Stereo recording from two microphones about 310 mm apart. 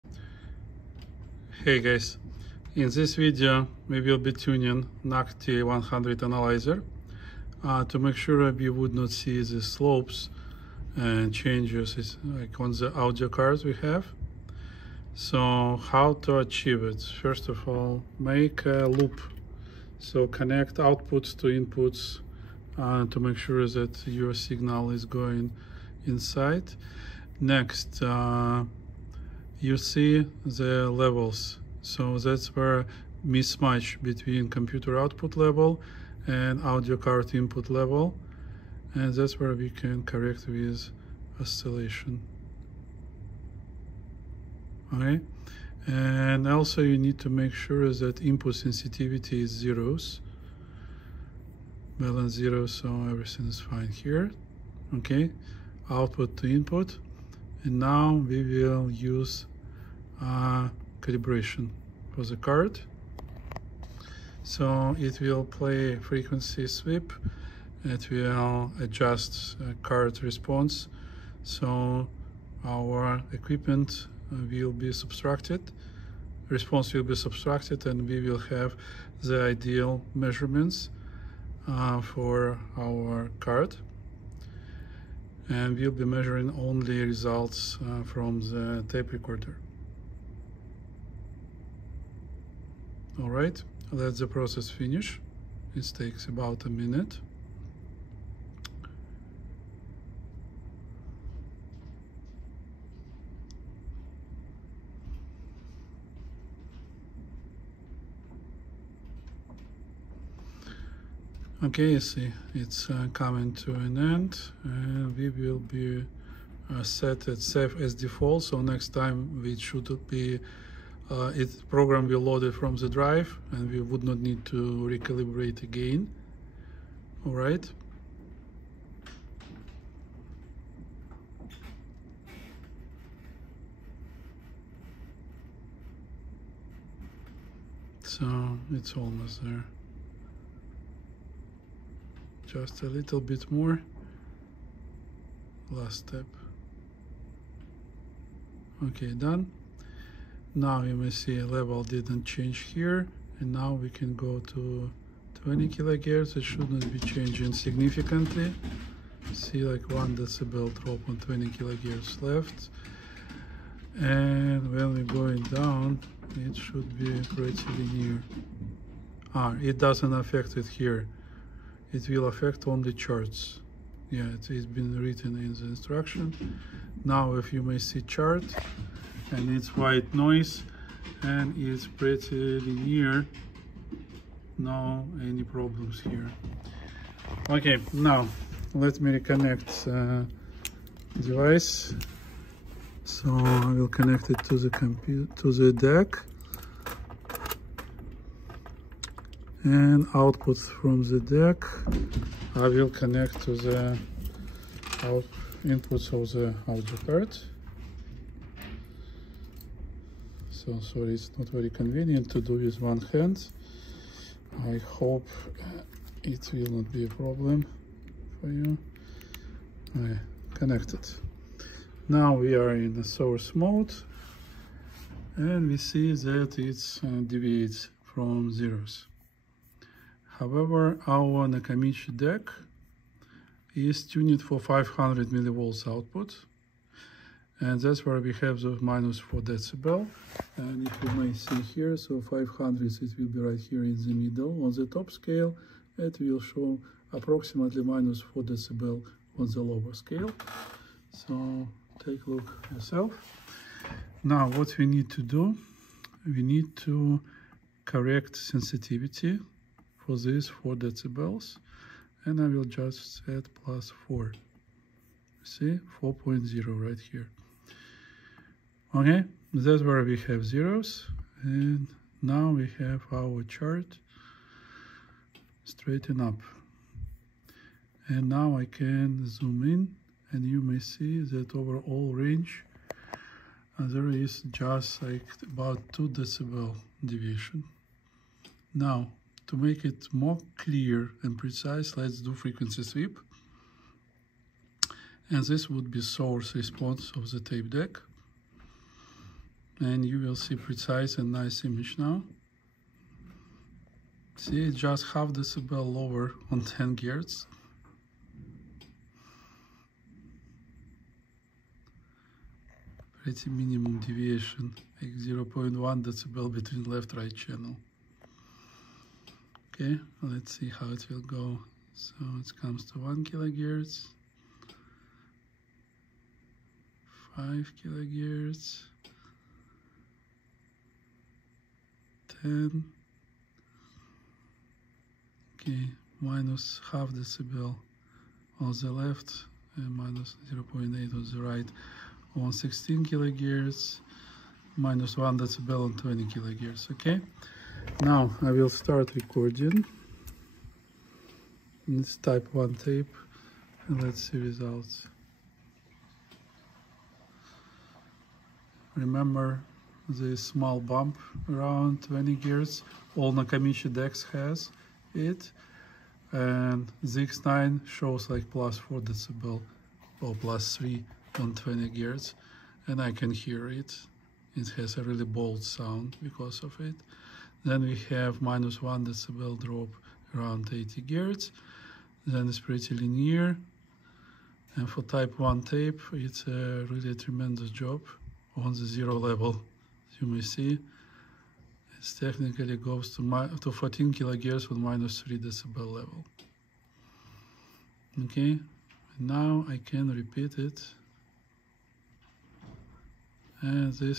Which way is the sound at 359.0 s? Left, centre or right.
Centre.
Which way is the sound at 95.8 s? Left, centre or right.
Centre.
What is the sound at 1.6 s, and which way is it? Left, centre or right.
Speech, centre.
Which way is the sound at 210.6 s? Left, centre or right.
Centre.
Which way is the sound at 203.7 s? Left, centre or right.
Centre.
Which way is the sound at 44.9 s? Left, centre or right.
Centre.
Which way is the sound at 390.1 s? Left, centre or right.
Centre.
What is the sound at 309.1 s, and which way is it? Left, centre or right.
Snort, centre.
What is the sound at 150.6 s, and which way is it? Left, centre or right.
Speech, centre.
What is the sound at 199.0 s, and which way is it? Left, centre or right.
Speech, centre.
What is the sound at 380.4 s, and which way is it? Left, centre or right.
Speech, centre.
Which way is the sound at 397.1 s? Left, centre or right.
Centre.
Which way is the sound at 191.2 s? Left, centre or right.
Centre.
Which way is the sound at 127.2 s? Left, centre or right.
Centre.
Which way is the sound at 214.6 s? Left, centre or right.
Centre.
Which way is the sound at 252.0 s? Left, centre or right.
Centre.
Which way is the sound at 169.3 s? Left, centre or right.
Centre.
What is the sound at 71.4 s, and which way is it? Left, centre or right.
Speech, centre.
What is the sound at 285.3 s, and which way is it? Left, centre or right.
Speech, centre.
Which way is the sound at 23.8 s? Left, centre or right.
Centre.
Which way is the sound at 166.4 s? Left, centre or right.
Centre.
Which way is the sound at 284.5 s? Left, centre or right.
Centre.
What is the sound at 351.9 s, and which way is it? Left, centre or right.
Speech, centre.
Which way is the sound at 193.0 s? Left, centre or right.
Centre.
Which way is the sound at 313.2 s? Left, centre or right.
Centre.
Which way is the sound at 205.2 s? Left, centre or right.
Centre.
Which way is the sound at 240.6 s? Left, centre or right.
Centre.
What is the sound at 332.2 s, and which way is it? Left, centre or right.
Speech, centre.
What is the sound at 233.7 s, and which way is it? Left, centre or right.
Speech, centre.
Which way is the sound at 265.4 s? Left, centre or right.
Centre.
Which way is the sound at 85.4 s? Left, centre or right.
Centre.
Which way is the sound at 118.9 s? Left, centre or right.
Centre.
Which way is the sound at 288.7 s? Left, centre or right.
Centre.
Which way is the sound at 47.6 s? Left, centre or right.
Centre.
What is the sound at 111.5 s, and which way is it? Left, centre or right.
Speech, centre.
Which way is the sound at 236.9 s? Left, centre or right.
Centre.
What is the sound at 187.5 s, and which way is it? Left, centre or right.
Speech, centre.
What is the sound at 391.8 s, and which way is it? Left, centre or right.
Speech, centre.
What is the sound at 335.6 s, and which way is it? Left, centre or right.
Speech, centre.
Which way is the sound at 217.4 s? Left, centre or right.
Centre.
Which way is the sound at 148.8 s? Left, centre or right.
Centre.